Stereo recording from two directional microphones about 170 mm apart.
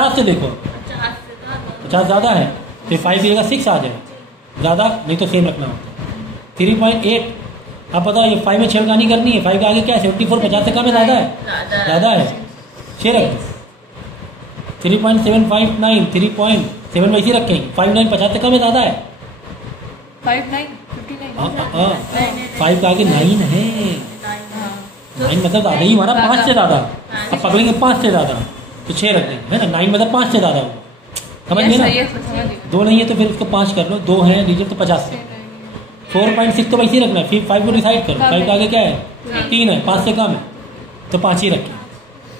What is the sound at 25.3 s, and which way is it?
A man's voice, 35° right (ahead or behind).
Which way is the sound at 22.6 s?
40° right (ahead or behind).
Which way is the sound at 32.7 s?
40° right (ahead or behind).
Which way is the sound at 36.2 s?
40° right (ahead or behind).